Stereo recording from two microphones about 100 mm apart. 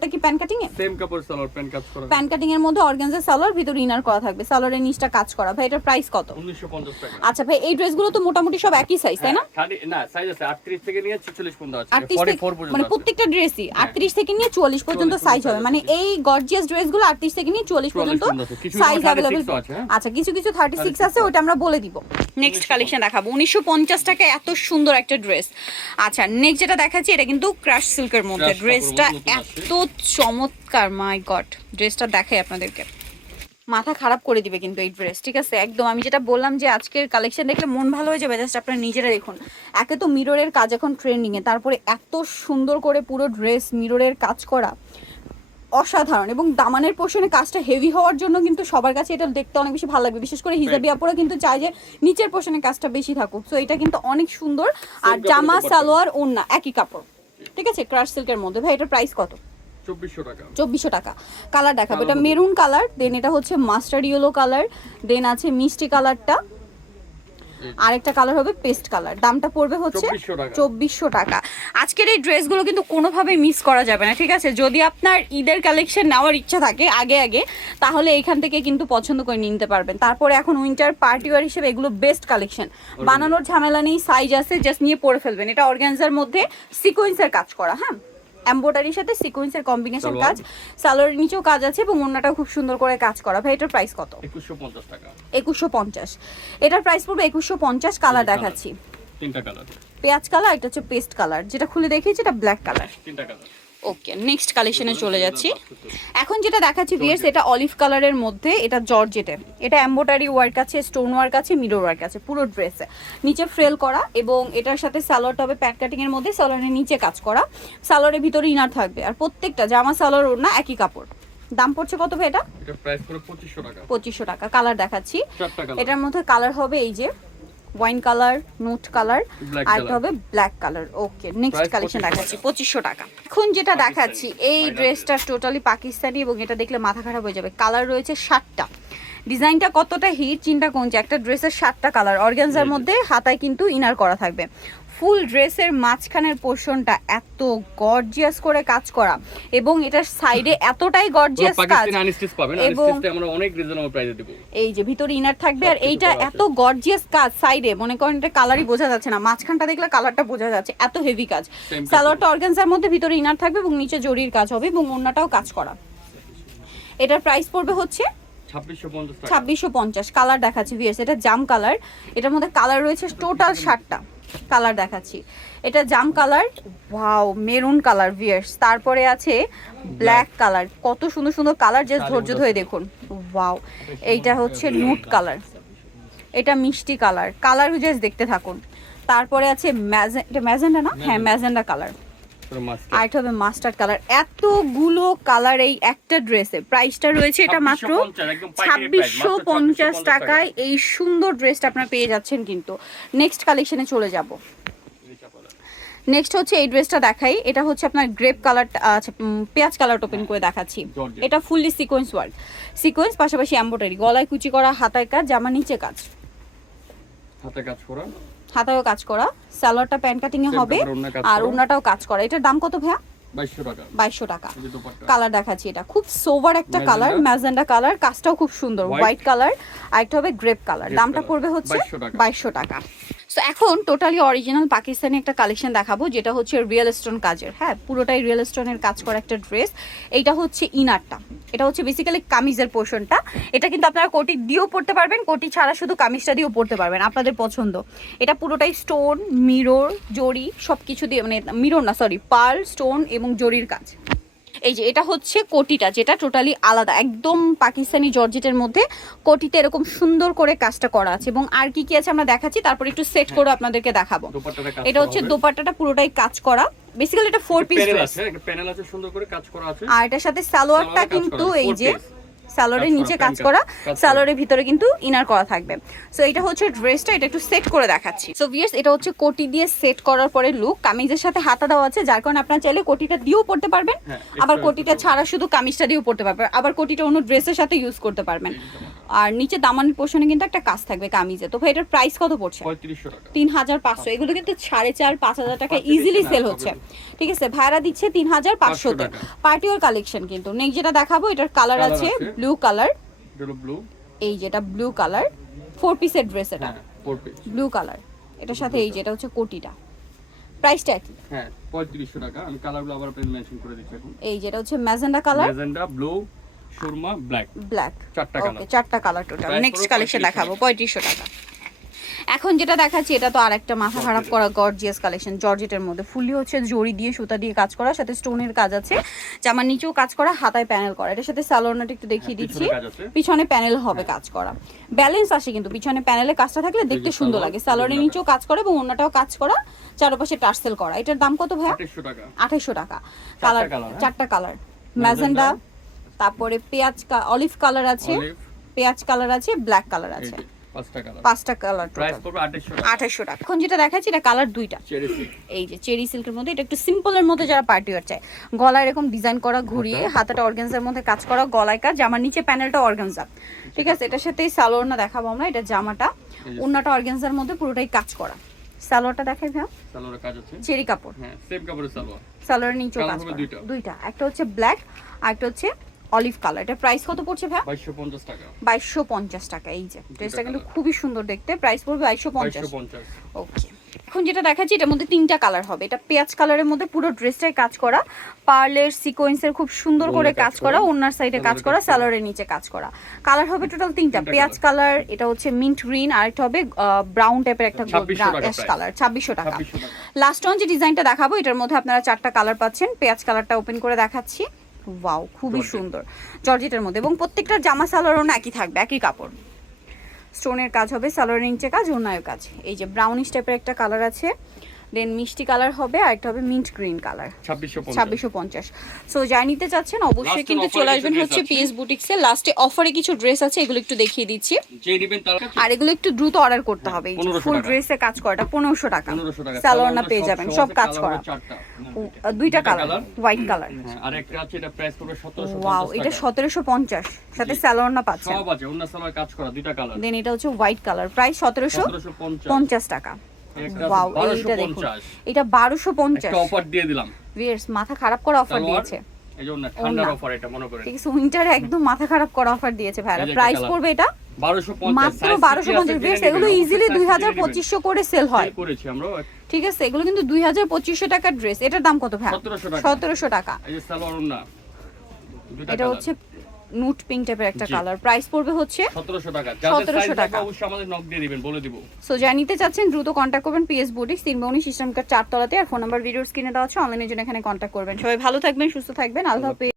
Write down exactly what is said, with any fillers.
এটা কি pan cutting এ same কাপড় সালোয়ার প্যান কাজ করা প্যান কাটিং এর মধ্যে অর্গানজা সালোয়ার ভিতরে ইনার করা থাকবে সালোয়ারের নিচটা কাজ করা ভাই এটার প্রাইস কত উনিশশো পঞ্চাশ টাকা আচ্ছা ভাই এই ড্রেসগুলো তো মোটামুটি সব একই সাইজ তাই না খালি না সাইজ আছে আটত্রিশ থেকে নিয়ে ছেচল্লিশ পর্যন্ত আছে চুয়াল্লিশ পর্যন্ত মানে প্রত্যেকটা ড্রেসই আটত্রিশ থেকে নিয়ে চুয়াল্লিশ পর্যন্ত সাইজ হবে মানে এই গর্জিয়াস ড্রেসগুলো আটত্রিশ থেকে নিয়ে চুয়াল্লিশ পর্যন্ত সাইজ अवेलेबल আচ্ছা কিছু কিছু ছত্রিশ আছে ওটা আমরা বলে দিব নেক্সট কালেকশন দেখাবো উনিশশো পঞ্চাশ টাকা এত সুন্দর একটা ড্রেস আচ্ছা নেক্সট যেটা দেখাচ্ছি এটা কিন্তু ক্রাশ সিল্কের মধ্যে ড্রেসটা এত চমৎকার মাই গড ড্রেসটা দেখাই আপনাদেরকে মাথা খারাপ করে দিবে কিন্তু এই ড্রেস ঠিক আছে একদম আমি যেটা বললাম যে আজকের কালেকশন দেখলে মন ভালো হয়ে যাবে জাস্ট আপনারা নিজেরা দেখুন একে তো মিররের কাজ এখন ট্রেন্ডিং এ তারপরে এত সুন্দর করে পুরো ড্রেস মিররের কাজ করা অসাধারণ এবং দামানের পোর্শনে কাজটা হেভি হওয়ার জন্য কিন্তু সবার কাছে এটা দেখতে অনেক বেশি ভালো লাগবে বিশেষ করে হিজাবি আপুরা কিন্তু চায় যে নিচের পোর্শনে কাজটা বেশি থাকুক সো এটা কিন্তু অনেক সুন্দর আর জামা সালোয়ার ওড়না একই কাপড় ঠিক আছে ক্রাশ সিল্কের মধ্যে ভাই এটার প্রাইস কত চব্বিশশো টাকা চব্বিশশো টাকা কালার দেখাবো এটা মেরুন কালার দেন এটা হচ্ছে মাস্টার্ড ইয়েলো কালার দেন আছে মিষ্টি কালারটা আরেকটা কালার হবে পেস্ট কালার দামটা পড়বে হচ্ছে চব্বিশশো টাকা আজকের এই ড্রেসগুলো কিন্তু কোনোভাবেই মিস করা যাবে না ঠিক আছে যদি আপনার ঈদের কালেকশন নেওয়ার ইচ্ছা থাকে আগে আগে তাহলে এইখান থেকে কিন্তু পছন্দ করে নিতে পারবেন তারপরে এখন উইন্টার পার্টি ওয়্যার হিসেবে এগুলো বেস্ট কালেকশন বানানোর ঝামেলা নেই সাইজ আছে জাস্ট নিয়ে পরে ফেলবেন এটা অর্গানজার মধ্যে সিকোয়েন্সের কাজ করা হ্যাঁ এমব্রয়ডারির সাথে সিকোয়েন্সের কম্বিনেশন কাজ সালোয়ারের নিচেও কাজ আছে এবং ওন্নাটাও খুব সুন্দর করে কাজ করা ভাই এটার প্রাইস কত একুশশো পঞ্চাশ টাকা একুশশো পঞ্চাশ এটার প্রাইস পড়বে একুশশো পঞ্চাশ কালার দেখাচ্ছি তিনটা কালার পেঁয়াজ কালার এটা হচ্ছে পেস্ট কালার যেটা খুলে দেখিয়েছি এটা ব্ল্যাক কালার তিনটা কালার ওকে নেক্সট কালেকশনে চলে যাচ্ছি এখন যেটা দেখাচ্ছি ভিউয়ার্স এটা অলিভ কালারের মধ্যে এটা জর্জেটে এটা এমব্রয়ডারি ওয়ার্ক আছে স্টোন ওয়ার্ক আছে মিরর ওয়ার্ক আছে পুরো ড্রেসে নিচে ফ্রেল করা এবং এটার সাথে সালোয়ারটা হবে প্যাট কাটিং এর মধ্যে সালোয়ারের নিচে কাজ করা সালোয়ারের ভিতরে ইনার থাকবে আর প্রত্যেকটা জামা সালোয়ার ওড়না একই কাপড় দাম পড়ছে কত ভাই এটা এটা প্রাইস পড়ে পঁচিশশো টাকা পঁচিশশো টাকা কালার দেখাচ্ছি এটার মধ্যে কালার হবে এই যে ওয়াইন কালার নোট কালার আর হবে black colour okay next collection দেখাচ্ছি পঁচিশশো টাকা এখন যেটা দেখাচ্ছি এই ড্রেসটা টোটালি পাকিস্তানি এবং এটা দেখলে মাথা খারাপ হয়ে যাবে কালার রয়েছে সাতটা ডিজাইনটা কতটা হিট চিন্তা করছে একটা ড্রেসের সাতটা কালার অর্গানজার মধ্যে হাতায় কিন্তু ইনার করা থাকবে ফুল ড্রেসের মাঝখানের পোর্শনটা এত গর্জিয়াস করে কাজ করা এবং এটার সাইডে এতটাই গর্জিয়াস কাজ এবং আমরা অনেক রিজনেবল প্রাইসে দেব এই যে ভিতরে ইনার থাকবে আর এইটা এত গর্জিয়াস কাজ সাইডে মনে করেন এটা কালারই বোঝা যাচ্ছে না মাঝখানটা দেখলে কালারটা বোঝা যাচ্ছে এত হেভি কাজ সালোয়ারটা অর্গানজার মধ্যে ভিতরে ইনার থাকবে এবং নিচে জরির কাজ হবে এবং ওন্নাটাও কাজ করা এটার প্রাইস পড়বে হচ্ছে ছাব্বিশশো পঞ্চাশ কালার দেখাচ্ছি ভিউয়ার্স এটা জাম কালার এটার মধ্যে কালার রয়েছে টোটাল সাতটা কালার দেখাচ্ছি এটা জাম colour wow maroon colour viewers তারপরে আছে ব্ল্যাক কালার কত সুন্দর সুন্দর কালার জাস্ট ধৈর্য ধরে দেখুন ওয়াও এইটা হচ্ছে নুট কালার এটা মিষ্টি কালার কালার জাস্ট দেখতে থাকুন তারপরে আছে ম্যাজেন্টা ম্যাজেন্টা না হ্যাঁ ম্যাজেন্টা কালার আর এটা হবে মাস্টার্ড কালার এতগুলো কালার এই একটা ড্রেসে প্রাইসটা রয়েছে এটা মাত্র ছাব্বিশশো পঞ্চাশ টাকায় এই সুন্দর ড্রেসটা আপনারা পেয়ে যাচ্ছেন কিন্তু নেক্সট কালেকশনে চলে যাব নেক্সট হচ্ছে এই ড্রেসটা দেখাই এটা হচ্ছে আপনার গ্রেপ কালার আচ্ছা পেঁয়াজ কালার ওপেন করে দেখাচ্ছি এটা ফুললি সিকোয়েন্স ওয়ার্ক সিকোয়েন্স পাশাপাশি এমব্রয়ডারি গলায় কুচি করা হাতায় কাজ জামা নিচে কাজ হাতে কাজ করা হাতায়ও কাজ করা সালোয়ারটা প্যান কাটিং এ হবে আর ওড়নাটাও কাজ করা এটার দাম কত ভাইয়া বাইশশো টাকা বাইশশো টাকা কালার দেখাচ্ছি এটা খুব সোভার একটা কালার ম্যাজেন্ডা কালার কাজটাও খুব সুন্দর হোয়াইট কালার আর একটা হবে গ্রেপ কালার দামটা পড়বে হচ্ছে বাইশশো টাকা সো এখন টোটালি অরিজিনাল পাকিস্তানি একটা কালেকশন দেখাবো যেটা হচ্ছে রিয়েল স্টোন কাজের হ্যাঁ পুরোটাই রিয়েল স্টোনের কাজ করা একটা ড্রেস এইটা হচ্ছে ইনারটা এটা হচ্ছে বেসিক্যালি কামিজের পোর্শনটা এটা কিন্তু আপনারা কোটি দিয়েও পরতে পারবেন কোটি ছাড়া শুধু কামিজটা দিয়েও পরতে পারবেন আপনাদের পছন্দ এটা পুরোটাই স্টোন মিরর জরি সব কিছু দিয়ে মানে মিরর না সরি পার্ল স্টোন এবং জরির কাজ এই যে এটা হচ্ছে কোটিটা, যেটা টোটালি আলাদা, একদম পাকিস্তানি জর্জেটের মধ্যে কোটিতে এরকম সুন্দর করে কাজটা করা আছে। এবং আর কি কি আছে আমরা দেখাচ্ছি, তারপর একটু সেট করে আপনাদেরকে দেখাবো। এটা হচ্ছে দোপাট্টাটা পুরোটাই কাজ করা, বেসিক্যালি এটা ফোর পিস ড্রেস, একটা প্যানেল আছে সুন্দর করে কাজ করা আছে। আর এটার সাথে সালোয়ারটা কিন্তু এই যে সালোয়ারের নিচে কাজ করা, সালোয়ারের ভিতরে কিন্তু ইনার করা থাকবে। সো এটা হচ্ছে ড্রেসটা, এটা একটু সেট করে দেখাচ্ছি। সো ভিউয়ার্স এটা হচ্ছে কোটি দিয়ে সেট করার পরে লুক, কামিজের সাথে হাতা দেওয়া আছে, যার কারণে আপনারা চাইলে কোটিটা দিয়েও পড়তে পারবেন, আবার কোটিটা ছাড়া শুধু কামিজটা দিয়েও পড়তে পারবেন, আবার কোটিটা অন্য ড্রেসের সাথে ইউজ করতে পারবেন। আর নিচে দামানের পোর্শনে কিন্তু একটা কাজ থাকবে কামিজে। তো ভাই এটার প্রাইস কত পড়ছে? পঁয়ত্রিশশো টাকা, তিন হাজার পাঁচশো। এগুলো কিন্তু সাড়ে চার পাঁচ হাজার টাকা ইজিলি সেল হচ্ছে, ঠিক আছে। ভাড়া দিচ্ছে তিন হাজার পাঁচশোতে। পার্টিওয়ার কালেকশন কিন্তু নেক্সট যেটা দেখাবো, এটার কালার আছে ব্লু কালার, ব্লু এই যেটা ব্লু কালার, ফোর পিসের ড্রেস, এটা ফোর পিস ব্লু কালার, এটার সাথে এই যেটা হচ্ছে কোটিটা। প্রাইসটা কি? হ্যাঁ পঁয়ত্রিশশো টাকা। আমি কালারগুলো আবার আপনাদের মেনশন করে দিচ্ছি এখন। এই যেটা হচ্ছে magenta colour, magenta, blue, Surma, black, black চারটা কালার, ওকে চারটা কালার টোটাল। নেক্সট কালেকশন দেখাবো পঁয়ত্রিশশো টাকা। এখন যেটা দেখাচ্ছি এটা তো আরেকটা মাথা খারাপ করা গর্জিয়াস কালেকশন, জর্জেটের মধ্যে ফুললি হচ্ছে জড়ি দিয়ে সুতা দিয়ে কাজ করা, সাথে স্টোনের কাজ আছে, জামার নিচেও কাজ করা, হাতায় প্যানেল করা। এটার সাথে সালোয়ারটা একটু দেখিয়ে দিচ্ছি, পিছনে প্যানেল হবে কাজ করা, ব্যালেন্স আসে কিন্তু পিছনে প্যানেলে কাজটা থাকলে দেখতে সুন্দর লাগে। সালোয়ারের নিচেও কাজ করা এবং অন্যটাও কাজ করা, চারপাশে টার্সেল করা। এটার দাম কত ভাই? আঠাইশশো টাকা। আঠাইশশো টাকা। কালার চারটা কালার, ম্যাজেন্ডা, তারপরে পেঁয়াজ অলিভ কালার আছে, পেঁয়াজ কালার আছে, ব্ল্যাক কালার আছে, পাঁচটা কালার, প্রাইস পড়বে আঠাইশশো টাকা। এখন যেটা দেখাচ্ছি এটা কালার দুইটা, এই যে চেরি সিল্কের মধ্যে, এটা একটু সিম্পলের মধ্যে যারা পার্টি ওয়্যার চায়, গলায় এরকম ডিজাইন করা ঘুরিয়ে, হাতাটা অর্গানজার মধ্যে কাজ করা, গলায় কাজ, জামার নিচে প্যানেলটা অর্গানজা, ঠিক আছে। এটার সাথে সালোয়ারটা দেখাবো আমরা, এটা জামাটা, ওন্নাটা অর্গানজার মধ্যে পুরোটাই কাজ করা। সালোয়ারটা দেখাই ভাই, সালোয়ারের কাজ আছে চেরি কাপড়, হ্যাঁ সেম কাপড়ের সালোয়ার, সালোয়ারের নিচে কাজ করা দুইটা, একটা হচ্ছে ব্ল্যাক আর একটা হচ্ছে অলিভ কালার। এটা প্রাইস কত পড়ছে ভাই? বাইশশো পঞ্চাশ টাকা। বাইশশো পঞ্চাশ টাকা। এই যে ড্রেসটা কিন্তু খুবই সুন্দর দেখতে, প্রাইস পড়বে বাইশশো পঞ্চাশ। ওকে, এখন যেটা দেখাচ্ছি এটার মধ্যে তিনটা কালার হবে। এটা পেঁয়াজ কালারের মধ্যে পুরো ড্রেসটাই কাজ করা, পার্লের সিকোয়েন্সের খুব সুন্দর করে কাজ করা, ওনার সাইডে কাজ করা, সালোয়ারের নিচে কাজ করা। কালার হবে টোটাল তিনটা, পেঁয়াজ কালার, এটা হচ্ছে মিন্ট গ্রিন, আর একটা হবে ব্রাউন টাইপের একটা অ্যাশ কালার। ছাব্বিশশো টাকা। লাস্ট ওয়ান যে ডিজাইনটা দেখাবো এটার মধ্যে আপনারা চারটা কালার পাচ্ছেন। পেঁয়াজ কালারটা ওপেন করে দেখাচ্ছি, ওয়াও খুবই সুন্দর জর্জেটের মধ্যে, এবং প্রত্যেকটা জামা সালোয়ারও একই থাকবে, একই কাপড়, স্টোনের কাজ হবে, সালোয়ারের নিচে কাজ, ওনার কাজ। এই যে ব্রাউনিশ টাইপের একটা কালার আছে, দেন মিষ্টি কালার হবে, আর একটা হবে মিন্ট গ্রিন কালার। ছাব্বিশশো পঞ্চাশ। সো যা নিতে চাচ্ছেন অবশ্যই কিন্তু চলে আসবেন হচ্ছে পিএস বুটিক্সে। লাস্টে অফারে কিছু ড্রেস আছে, এগুলো একটু দেখিয়ে দিচ্ছি, আর এগুলো একটু দ্রুত অর্ডার করতে হবে। এই যে ফুল ড্রেসে কাজ করাটা পনেরোশো টাকা, সালোয়ার না পেয়ে যাবেন, সব কাজ করা, দুইটা কালার, হোয়াইট কালার, আর একটা আছে এটা প্রাইস পড়বে সতেরোশো পঞ্চাশ। ওয়াও, এটা সতেরোশো পঞ্চাশ, সাথে সালোয়ার না পাচ্ছেন, সব আছে, ওন্না সালোয়ার কাজ করা, দুইটা কালার। দেন এটা হচ্ছে হোয়াইট কালার, প্রাইস সতেরোশো পঞ্চাশ টাকা। ওয়াও, এইটা দেখুন, এটা বারোশো পঞ্চাশ, একটা অফার দিয়ে দিলাম ভিউয়ার্স, মাথা খারাপ করা অফার দিয়েছে, এইজন্য ঠান্ডার অফার, এটা মনে করেন, ঠিক আছে, উইন্টারে একদম মাথা খারাপ করা অফার দিয়েছে ভাইরা। প্রাইস পড়বে এটা বারোশো পঞ্চাশ, মাত্র বারোশো পঞ্চাশ। ভিউয়ার্স এগুলো ইজিলি দুই হাজার পঁচিশশো করে সেল হয়, করেছি আমরা, ঠিক আছে, এগুলো কিন্তু দুই হাজার পঁচিশশো টাকার ড্রেস। এটার দাম কত ভাই? সতেরোশো টাকা। এই যে সালোয়ার ওন্না, এটা হচ্ছে নুট পিঙ্ক টাইপের একটা কালার, প্রাইস পড়বে হচ্ছে সতেরোশো টাকা। সতেরোশো টাকা, অবশ্যই আমাদের নক দিয়ে দিবেন, বলে দিব। সো যা নিতে চাচ্ছেন দ্রুত কন্টাক্ট করবেন পিএস বুটিক্স, তিন বাউনি সিস্টেম কার চার তলাতে, আর ফোন নাম্বার ভিডিওর স্ক্রিনে দেওয়া আছে, অনলাইনের জন্য এখানে কন্টাক্ট করবেন। সবাই ভালো থাকবেন, সুস্থ থাকবেন, আল্লাহ হাফেজ।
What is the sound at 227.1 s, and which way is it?
Speech, 50° left (ahead or behind).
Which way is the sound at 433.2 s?
15° left (ahead or behind).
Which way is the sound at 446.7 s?
10° left (ahead or behind).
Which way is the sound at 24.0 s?
30° left (ahead or behind).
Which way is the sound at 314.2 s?
65° left (ahead or behind).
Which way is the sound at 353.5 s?
55° left (ahead or behind).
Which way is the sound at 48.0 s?
55° left (ahead or behind).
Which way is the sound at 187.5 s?
45° left (ahead or behind).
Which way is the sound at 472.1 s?
35° left (ahead or behind).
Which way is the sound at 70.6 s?
40° left (ahead or behind).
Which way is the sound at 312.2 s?
50° left (ahead or behind).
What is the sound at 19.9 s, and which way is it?
A woman's voice, 55° left (ahead or behind).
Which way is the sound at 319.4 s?
15° left (ahead or behind).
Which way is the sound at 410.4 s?
30° left (ahead or behind).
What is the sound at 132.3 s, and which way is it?
Speech, 20° left (ahead or behind).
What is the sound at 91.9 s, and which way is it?
A woman's voice, 45° left (ahead or behind).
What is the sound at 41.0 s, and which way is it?
Speech, 40° left (ahead or behind).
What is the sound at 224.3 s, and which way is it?
Speech, 50° left (ahead or behind).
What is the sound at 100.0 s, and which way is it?
Speech, 50° left (ahead or behind).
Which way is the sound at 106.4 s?
55° left (ahead or behind).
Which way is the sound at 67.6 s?
50° left (ahead or behind).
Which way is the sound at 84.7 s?
30° left (ahead or behind).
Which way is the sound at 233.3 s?
30° left (ahead or behind).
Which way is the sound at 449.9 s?
25° left (ahead or behind).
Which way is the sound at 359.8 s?
45° left (ahead or behind).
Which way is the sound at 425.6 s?
35° left (ahead or behind).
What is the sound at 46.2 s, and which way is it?
Speech, 50° left (ahead or behind).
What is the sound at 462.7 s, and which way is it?
A woman's voice, 35° left (ahead or behind).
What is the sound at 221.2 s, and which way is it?
Speech, 65° left (ahead or behind).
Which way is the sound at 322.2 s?
50° left (ahead or behind).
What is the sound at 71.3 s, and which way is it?
A woman's voice, 15° left (ahead or behind).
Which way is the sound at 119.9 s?
50° left (ahead or behind).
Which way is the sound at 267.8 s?
5° left (ahead or behind).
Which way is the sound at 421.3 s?
50° left (ahead or behind).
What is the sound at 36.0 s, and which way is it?
Speech, 40° left (ahead or behind).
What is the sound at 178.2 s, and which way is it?
A woman's voice, 40° left (ahead or behind).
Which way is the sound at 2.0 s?
50° left (ahead or behind).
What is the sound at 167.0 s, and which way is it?
A woman's voice, 70° left (ahead or behind).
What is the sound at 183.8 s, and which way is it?
Speech, 45° left (ahead or behind).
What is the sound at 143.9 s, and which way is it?
A woman's voice, 30° left (ahead or behind).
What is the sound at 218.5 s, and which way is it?
Speech, 60° left (ahead or behind).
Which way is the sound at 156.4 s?
75° left (ahead or behind).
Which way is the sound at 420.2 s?
20° left (ahead or behind).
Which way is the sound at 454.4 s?
20° left (ahead or behind).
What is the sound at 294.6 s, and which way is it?
A woman's voice, 90° left.